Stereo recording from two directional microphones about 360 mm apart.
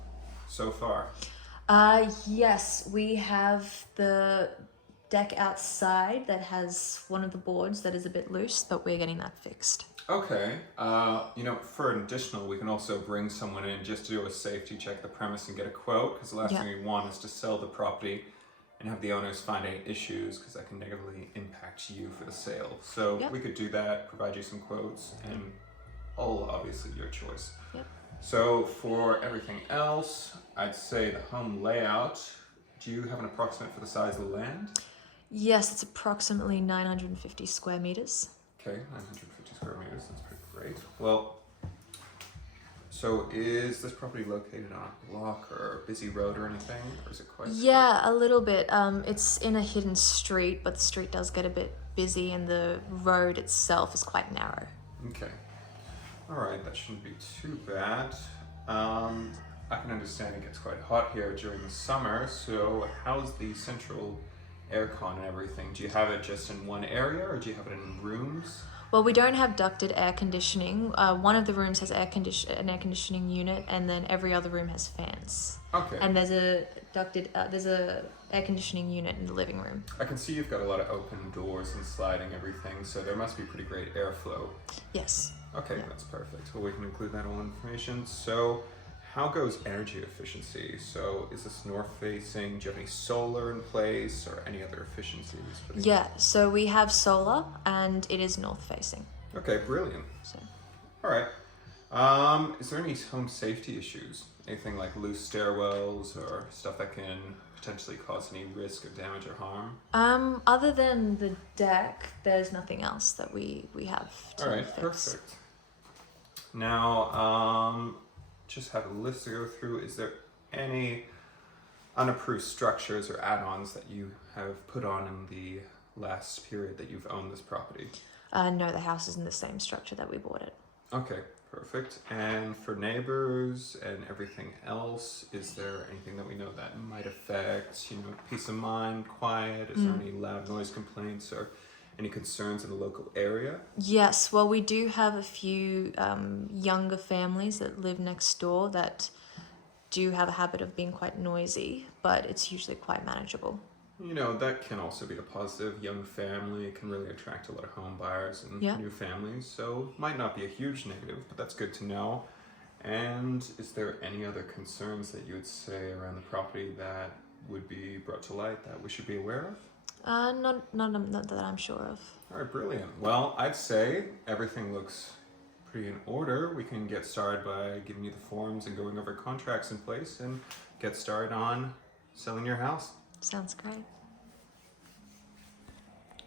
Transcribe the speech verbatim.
so far? Uh, yes, we have the deck outside that has one of the boards that is a bit loose, but we're getting that fixed. Okay. Uh, you know, for an additional, we can also bring someone in just to do a safety check of the premise and get a quote, because the last yeah. thing we want is to sell the property and have the owners find any issues, because that can negatively impact you for the sale. So yep. we could do that, provide you some quotes, and all obviously your choice. Yep. So for everything else, I'd say the home layout. Do you have an approximate for the size of the land? Yes, it's approximately nine hundred fifty square meters. Okay, nine hundred fifty square meters, that's pretty great. Well, so is this property located on a block or a busy road or anything, or is it quite? Yeah, straight? A little bit. Um, it's in a hidden street, but the street does get a bit busy and the road itself is quite narrow. Okay. All right, that shouldn't be too bad. Um, I can understand it gets quite hot here during the summer, so how's the central aircon and everything? Do you have it just in one area, or do you have it in rooms? Well, we don't have ducted air conditioning. Uh, one of the rooms has air condition an air conditioning unit, and then every other room has fans. Okay. And there's a ducted uh, there's a air conditioning unit in the living room. I can see you've got a lot of open doors and sliding everything, so there must be pretty great airflow. Yes. Okay, yeah. That's perfect. Well, we can include that all information. So, how goes energy efficiency? So is this north facing? Do you have any solar in place or any other efficiencies? Yeah, so we have solar and it is north facing. Okay, brilliant. So. All right. Um, is there any home safety issues? Anything like loose stairwells or stuff that can potentially cause any risk of damage or harm? Um, other than the deck, there's nothing else that we, we have to All right, fix. Perfect. Now, um, just have a list to go through. Is there any unapproved structures or add-ons that you have put on in the last period that you've owned this property? Uh, no, the house is in the same structure that we bought it. Okay, perfect. And for neighbors and everything else, is there anything that we know that might affect, you know, peace of mind, quiet? Is mm. there any loud noise complaints or any concerns in the local area? Yes, well, we do have a few um, younger families that live next door that do have a habit of being quite noisy, but it's usually quite manageable. You know, that can also be a positive. Young family, it can really attract a lot of home buyers and yeah. new families, so might not be a huge negative, but that's good to know. And is there any other concerns that you would say around the property that would be brought to light that we should be aware of? Uh, not, not, not that I'm sure of. All right, brilliant. Well, I'd say everything looks pretty in order. We can get started by giving you the forms and going over contracts in place and get started on selling your house. Sounds great.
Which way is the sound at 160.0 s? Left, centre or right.
Centre.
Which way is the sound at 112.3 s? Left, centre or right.
Centre.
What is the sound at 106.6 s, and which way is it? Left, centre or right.
Speech, centre.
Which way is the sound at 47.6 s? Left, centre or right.
Centre.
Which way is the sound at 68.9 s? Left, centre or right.
Centre.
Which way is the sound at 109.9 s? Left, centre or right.
Centre.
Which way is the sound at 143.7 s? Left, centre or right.
Centre.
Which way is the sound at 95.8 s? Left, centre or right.
Centre.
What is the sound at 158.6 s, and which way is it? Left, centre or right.
Speech, centre.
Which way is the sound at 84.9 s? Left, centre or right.
Centre.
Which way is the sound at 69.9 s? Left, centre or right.
Centre.